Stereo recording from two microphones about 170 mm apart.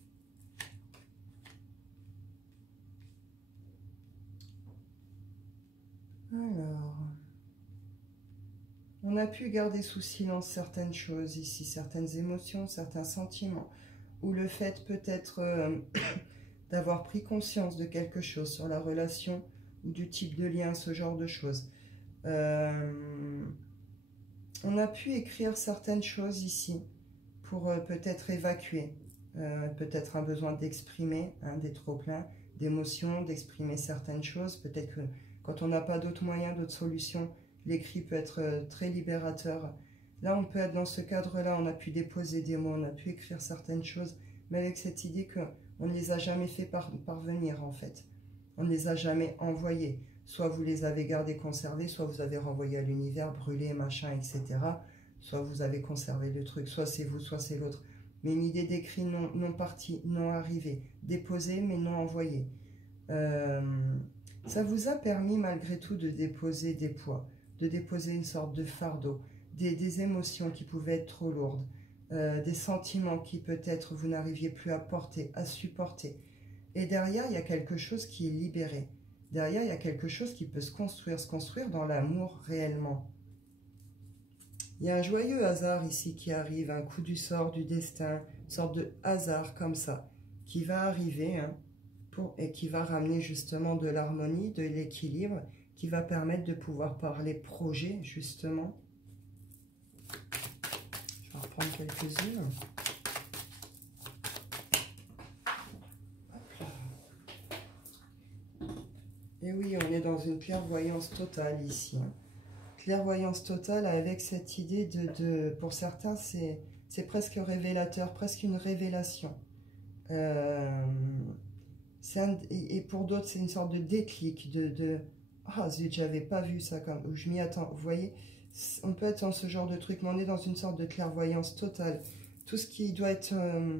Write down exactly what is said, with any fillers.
Alors, on a pu garder sous silence certaines choses ici, certaines émotions, certains sentiments, ou le fait peut-être euh, d'avoir pris conscience de quelque chose sur la relation ou du type de lien, ce genre de choses. Euh, on a pu écrire certaines choses ici pour euh, peut-être évacuer, euh, peut-être un besoin d'exprimer, hein, des trop-pleins d'émotions, d'exprimer certaines choses. Peut-être que quand on n'a pas d'autres moyens, d'autres solutions, l'écrit peut être euh, très libérateur. Là, on peut être dans ce cadre-là, on a pu déposer des mots, on a pu écrire certaines choses, mais avec cette idée qu'on ne les a jamais fait par, parvenir, en fait. On ne les a jamais envoyés. Soit vous les avez gardés, conservés, soit vous avez renvoyé à l'univers, brûlé, machin, et cetera. Soit vous avez conservé le truc, soit c'est vous, soit c'est l'autre. Mais une idée d'écrit non, non partie, non arrivée. Déposée, mais non envoyée. Euh, ça vous a permis, malgré tout, de déposer des poids, de déposer une sorte de fardeau, des, des émotions qui pouvaient être trop lourdes, euh, des sentiments qui peut-être vous n'arriviez plus à porter, à supporter. Et derrière, il y a quelque chose qui est libéré. Derrière, il y a quelque chose qui peut se construire, se construire dans l'amour réellement. Il y a un joyeux hasard ici qui arrive, un coup du sort, du destin, une sorte de hasard comme ça, qui va arriver hein, pour, et qui va ramener justement de l'harmonie, de l'équilibre, qui va permettre de pouvoir parler projet, justement. Je vais en reprendre quelques-unes. Et oui, on est dans une clairvoyance totale ici. Hein. Clairvoyance totale avec cette idée de... de pour certains, c'est presque révélateur, presque une révélation. Euh, un, et pour d'autres, c'est une sorte de déclic, de... de ah zut, j'avais pas vu ça comme... Ou je m'y attends. Vous voyez, on peut être dans ce genre de truc, mais on est dans une sorte de clairvoyance totale. Tout ce qui doit être... Euh,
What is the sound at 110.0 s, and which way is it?
Speech, 55° left (ahead or behind).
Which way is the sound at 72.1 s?
40° left (ahead or behind).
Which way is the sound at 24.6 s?
40° left (ahead or behind).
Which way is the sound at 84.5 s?
50° left (ahead or behind).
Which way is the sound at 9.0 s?
45° left (ahead or behind).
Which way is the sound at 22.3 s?
45° left (ahead or behind).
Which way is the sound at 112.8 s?
45° left (ahead or behind).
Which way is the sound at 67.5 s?
40° left (ahead or behind).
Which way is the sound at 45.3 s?
40° left (ahead or behind).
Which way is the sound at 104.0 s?
20° left (ahead or behind).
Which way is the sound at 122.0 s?
40° left (ahead or behind).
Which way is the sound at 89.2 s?
50° left (ahead or behind).